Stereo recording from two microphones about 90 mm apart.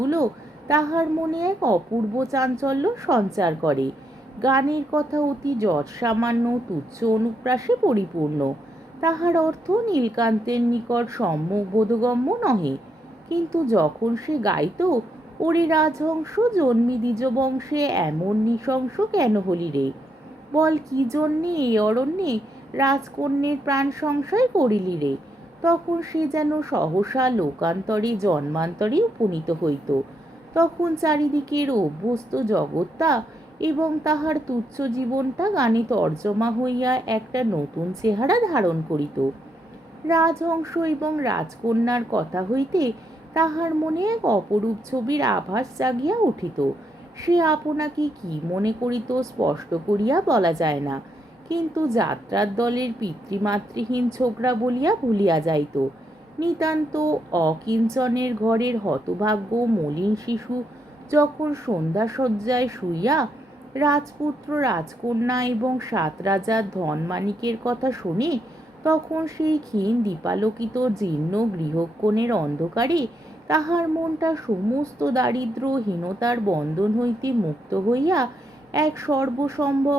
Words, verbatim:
গুলো তাহার মনে এক অপূর্ব চাঞ্চল্য সঞ্চার করে। গানের কথা অতি যৎ সামান্য তুচ্ছ অনুপ্রাসে পরিপূর্ণ। তাহার অর্থ নীলকান্তের নিকট সম্যক বোধগম্য নহে, কিন্তু যখন সে গাইত, ওরে রাজহংস জন্মি দ্বিজ বংশে এমন নৃশংস কেন হলি রে, বল কি জন্যে এই অরণ্যে রাজকন্যের প্রাণ সংশয় করিলি রে, তখন সে যেন সহসা লোকান্তরে জন্মান্তরে উপনীত হইত। তখন চারিদিকের অভ্যস্ত জগৎটা এবং তাহার তুচ্ছ জীবনটা গানে তর্জমা হইয়া একটা নতুন চেহারা ধারণ করিত। রাজহংস এবং রাজকন্যার কথা হইতে তাহার মনে এক অপরূপ ছবির আভাস জাগিয়া উঠিত। সে আপনাকে কি মনে করিত স্পষ্ট করিয়া বলা যায় না, কিন্তু যাত্রার দলের পিতৃমাতৃহীন ছোকরা বলিয়া ভুলিয়া যাইত। নিতান্ত অকিঞ্চনের ঘরের হতভাগ্য মলিন শিশু যখন সন্ধ্যা শয্যায় শুইয়া রাজপুত্র রাজকন্যা এবং সাত রাজার ধনমাণিকের কথা শুনে, তখন সেই ক্ষীণ দীপালোকিত জীর্ণ গৃহকোণের অন্ধকারে তাহার মনটা সমস্ত দারিদ্র হীনতার বন্ধন হইতে মুক্ত হইয়া এক সর্বসম্ভব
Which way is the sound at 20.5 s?
35° right (ahead or behind).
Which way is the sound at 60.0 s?
45° right (ahead or behind).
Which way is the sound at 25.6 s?
35° right (ahead or behind).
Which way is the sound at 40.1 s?
40° right (ahead or behind).